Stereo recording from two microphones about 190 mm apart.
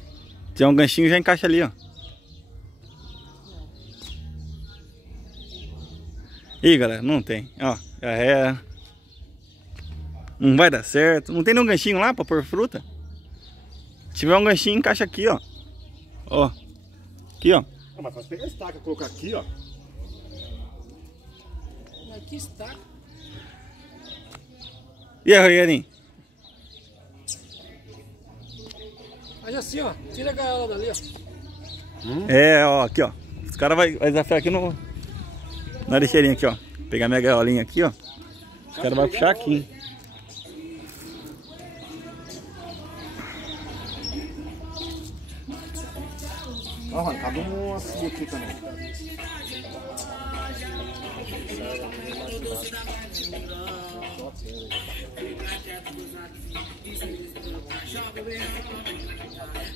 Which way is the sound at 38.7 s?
30° right (ahead or behind).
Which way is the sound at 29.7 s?
55° left (ahead or behind).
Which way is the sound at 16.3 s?
30° right (ahead or behind).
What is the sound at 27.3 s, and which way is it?
Bird, 40° left (ahead or behind).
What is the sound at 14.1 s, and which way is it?
Speech, 5° right (ahead or behind).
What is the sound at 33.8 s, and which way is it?
A man's voice, 10° left (ahead or behind).